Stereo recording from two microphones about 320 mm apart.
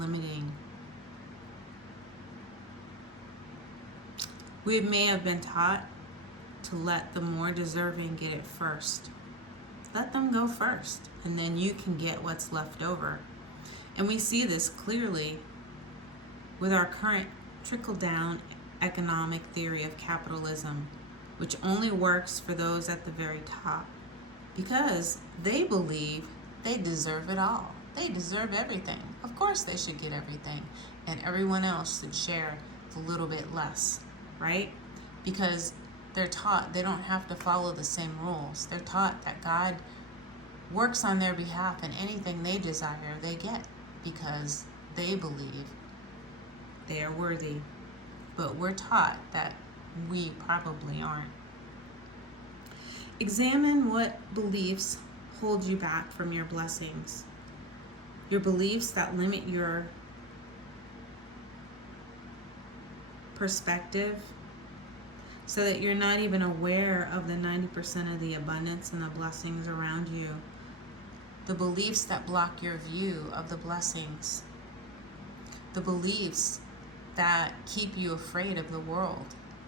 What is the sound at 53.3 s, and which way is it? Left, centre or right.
A woman's voice, centre.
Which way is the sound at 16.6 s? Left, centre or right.
Centre.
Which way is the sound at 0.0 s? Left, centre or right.
Centre.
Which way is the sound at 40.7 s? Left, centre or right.
Centre.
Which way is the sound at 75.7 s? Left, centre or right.
Centre.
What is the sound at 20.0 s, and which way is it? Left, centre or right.
A woman's voice, centre.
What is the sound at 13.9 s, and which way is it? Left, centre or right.
A woman's voice, centre.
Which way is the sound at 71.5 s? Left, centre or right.
Centre.